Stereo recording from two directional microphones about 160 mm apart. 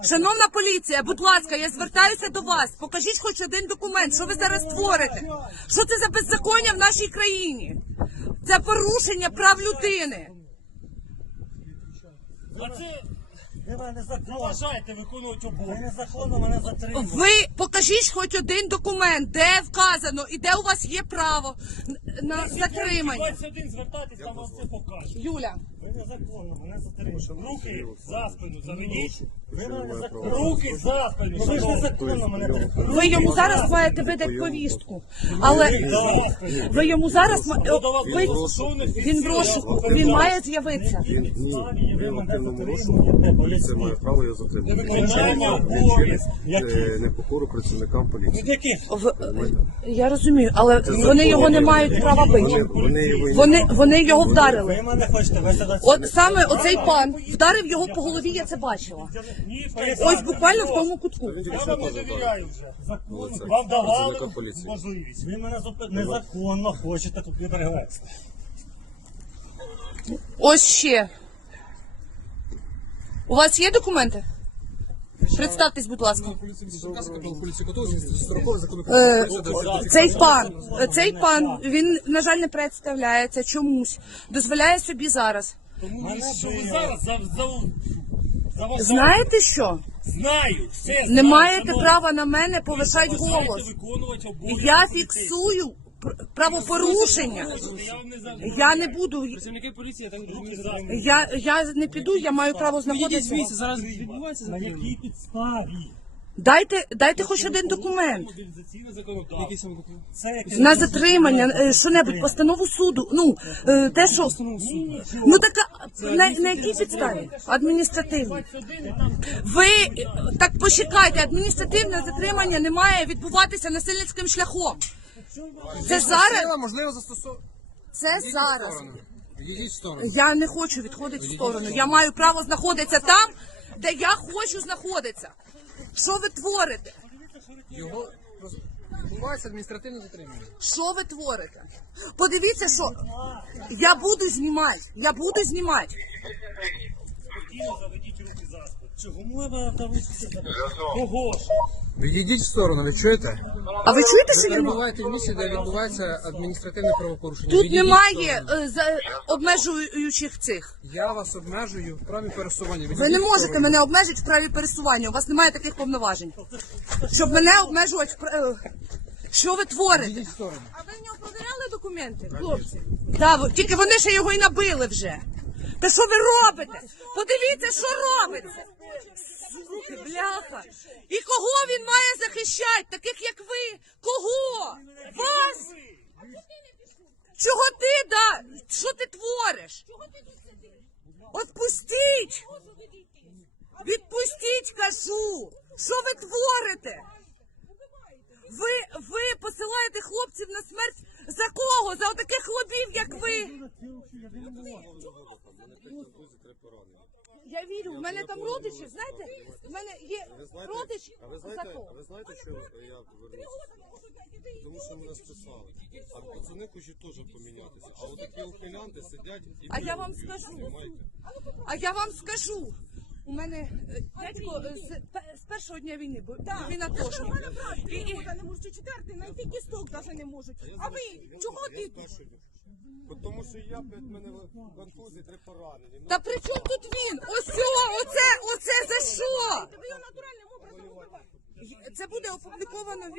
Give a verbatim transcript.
Шановна поліція, будь ласка, я звертаюся до вас. Покажіть хоч один документ, що ви зараз творите. Що це за беззаконня в нашій країні? Це порушення прав людини. А це... Ви незаконно заважаєте виконувати обов'язки. Ви незаконно мене затримуєте. Ви покажіть хоч один документ, де вказано і де у вас є право на затримання. двадцять один звертайтесь, там вам це покажуть. Юля. Ви незаконно мене затримуєте. Руки за спину заведіть. Ви незаконно. Руки за спину. Ви ж незаконно мене затримуєте. Ви йому зараз маєте видати повістку. Але ви йому зараз він в розшуку, він має з'явитися. Ви мене затримуєте. Це має право його затримати. Через непокору працівникам поліції. Я розумію, але вони його не мають права бити. Вони, вони його вдарили. Ви мене хочете висадити? От саме оцей пан вдарив його по голові, я це бачила. Ось буквально в тому кутку. Я вам не довіряю вже. Вам давали можливість. Ви мене незаконно хочете тут відрегвести. Ось ще. У вас є документи? Представтесь, будь ласка. Цей пан, цей пан, він, на жаль, не представляється чомусь. Дозволяє собі зараз. Тому що ви зараз за, за, за знаєте що? Знаю. Все знаю. Не маєте права на мене повишати голос. Я фіксую правопорушення. Я не буду. Працівники поліції так я я не піду, я маю право знаходитися. Зараз відбувається на якій підставі? Дайте, дайте хоч один документ. На затримання, що-небудь, постанову суду. Ну, те, що... Ну, така, на, на якій підставі? Адміністративній. Ви, так почекайте, адміністративне затримання не має відбуватися насильницьким шляхом. Це зараз... Можливо, застосовувати. Це зараз. Я не хочу відходити в сторону. Я маю право знаходитися там, де я хочу знаходитися. Що ви творите? Його відбувається адміністративне затримання. Що ви творите? Подивіться, що я буду знімати. Я буду знімати. Чого ви Кого ж? Відійдіть в сторону, ви чуєте? А ви чуєте, що він? Ви перебуваєте в місці, де відбувається адміністративне правопорушення. Тут відійдіть немає за... обмежуючих цих. Я вас обмежую в праві пересування. Відійдіть ви не можете сторону. Мене обмежити в праві пересування. У вас немає таких повноважень. Щоб мене обмежувати в праві... Що ви творите? А ви в нього провіряли документи, хлопці? Так, да, тільки вони ще його і набили вже. Та що ви робите? Подивіться, що робиться. Суки, бляха. І кого він має захищати? Таких, як ви? Кого? Вас? Чого ти, да? Що ти твориш? Отпустіть! Відпустіть, кажу! Що ви творите? Ви, ви посилаєте хлопців на смерть за кого? За отаких хлопів, як ви? Я вірю, в мене там родичі, знаєте, в мене є родич за то. А ви знаєте, що я вернуся? Тому що мене списали. А пацани хочуть теж помінятися. А от такі ухилянти сидять і... А я вам скажу, а я вам скажу. У мене дядько з, з першого дня війни, бо да, він атошник. І, і... не можуть четвертий, знайти кісток навіть не можуть. А ви, чого ти тут? Тому що я, в мене контузії, три поранені. Та при чому тут він? Ось оце, оце за що? Це буде опубліковано.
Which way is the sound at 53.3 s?
10° left (ahead or behind).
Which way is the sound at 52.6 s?
20° left (ahead or behind).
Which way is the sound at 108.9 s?
40° left (ahead or behind).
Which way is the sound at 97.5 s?
35° left (ahead or behind).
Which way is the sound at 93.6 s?
45° left (ahead or behind).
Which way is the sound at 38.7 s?
40° left (ahead or behind).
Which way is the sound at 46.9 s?
20° left (ahead or behind).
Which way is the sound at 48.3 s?
45° left (ahead or behind).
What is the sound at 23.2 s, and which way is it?
Speech, 40° left (ahead or behind).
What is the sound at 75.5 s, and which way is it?
Speech, 5° left (ahead or behind).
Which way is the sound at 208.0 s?
5° left (ahead or behind).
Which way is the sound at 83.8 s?
Centre (ahead or behind).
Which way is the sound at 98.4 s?
15° left (ahead or behind).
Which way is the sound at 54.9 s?
45° left (ahead or behind).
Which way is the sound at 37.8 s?
40° left (ahead or behind).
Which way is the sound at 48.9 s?
Centre (ahead or behind).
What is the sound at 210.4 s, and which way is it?
Speech, 20° left (ahead or behind).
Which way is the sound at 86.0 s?
45° left (ahead or behind).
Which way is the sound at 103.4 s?
35° left (ahead or behind).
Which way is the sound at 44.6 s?
40° left (ahead or behind).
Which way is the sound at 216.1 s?
45° left (ahead or behind).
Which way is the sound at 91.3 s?
10° left (ahead or behind).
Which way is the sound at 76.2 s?
30° left (ahead or behind).